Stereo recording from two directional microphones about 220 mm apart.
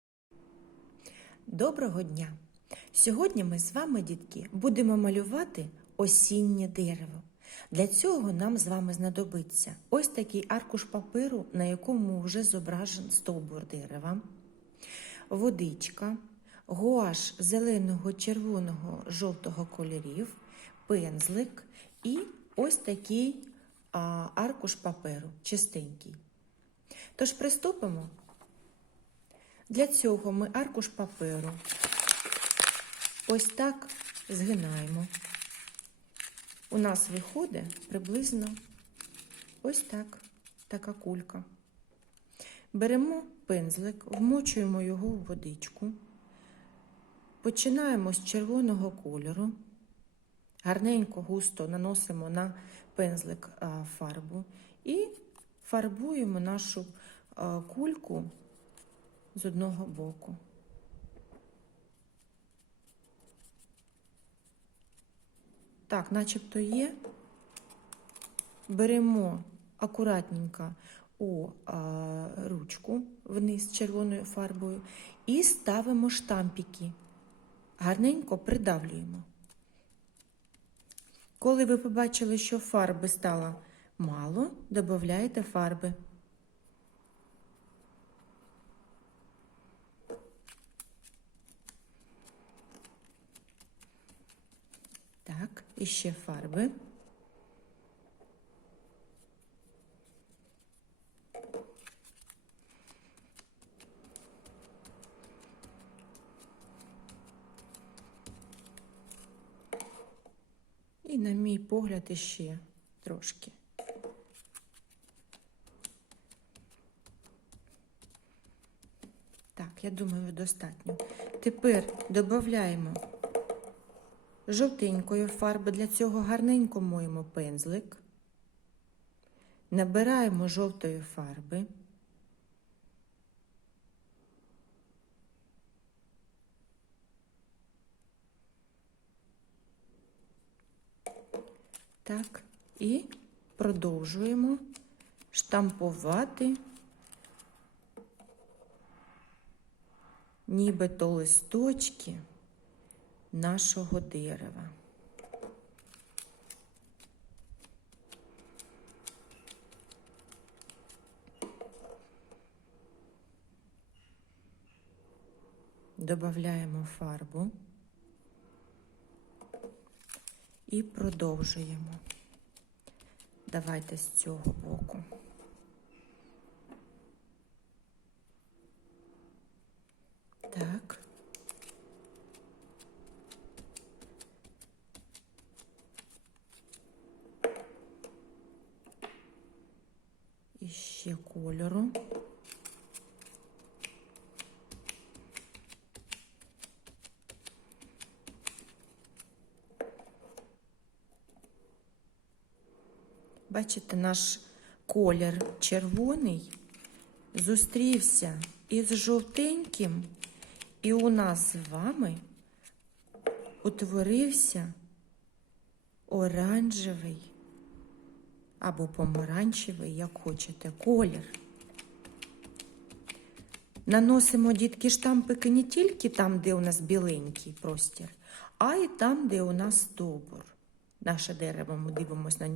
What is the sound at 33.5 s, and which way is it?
A woman's voice, 45° right (ahead or behind).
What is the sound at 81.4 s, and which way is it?
Speech, 45° right (ahead or behind).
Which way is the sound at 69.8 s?
40° right (ahead or behind).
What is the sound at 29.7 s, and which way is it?
A woman's voice, 40° right (ahead or behind).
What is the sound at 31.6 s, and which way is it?
Crumpling, 5° right (ahead or behind).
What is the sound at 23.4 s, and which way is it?
A woman's voice, 45° right (ahead or behind).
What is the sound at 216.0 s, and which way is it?
A woman's voice, 45° right (ahead or behind).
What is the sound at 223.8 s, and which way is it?
A woman's voice, 45° right (ahead or behind).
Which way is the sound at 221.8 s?
Centre (ahead or behind).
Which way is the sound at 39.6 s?
45° right (ahead or behind).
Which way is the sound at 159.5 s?
5° left (ahead or behind).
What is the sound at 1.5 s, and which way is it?
A woman's voice, 40° right (ahead or behind).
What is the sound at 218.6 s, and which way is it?
A woman's voice, 50° right (ahead or behind).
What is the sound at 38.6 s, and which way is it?
Crumpling, centre (ahead or behind).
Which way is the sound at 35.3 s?
10° right (ahead or behind).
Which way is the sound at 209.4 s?
45° right (ahead or behind).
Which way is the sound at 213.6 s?
50° right (ahead or behind).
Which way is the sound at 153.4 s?
45° right (ahead or behind).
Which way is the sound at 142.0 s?
45° right (ahead or behind).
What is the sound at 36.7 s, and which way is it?
A woman's voice, 45° right (ahead or behind).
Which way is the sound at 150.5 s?
45° right (ahead or behind).